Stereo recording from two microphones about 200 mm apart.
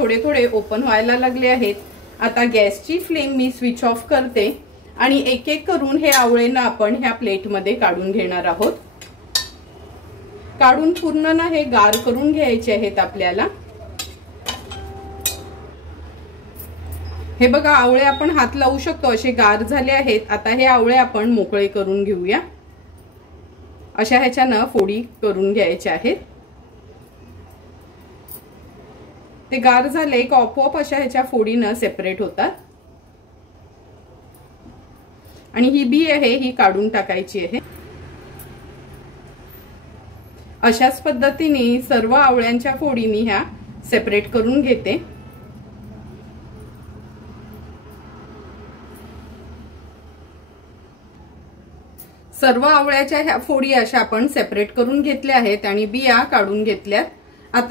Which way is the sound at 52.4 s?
50° left (ahead or behind).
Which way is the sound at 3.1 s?
55° left (ahead or behind).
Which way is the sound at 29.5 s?
50° left (ahead or behind).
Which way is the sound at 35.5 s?
50° left (ahead or behind).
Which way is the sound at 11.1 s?
50° left (ahead or behind).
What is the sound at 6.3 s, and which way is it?
Speech, 55° left (ahead or behind).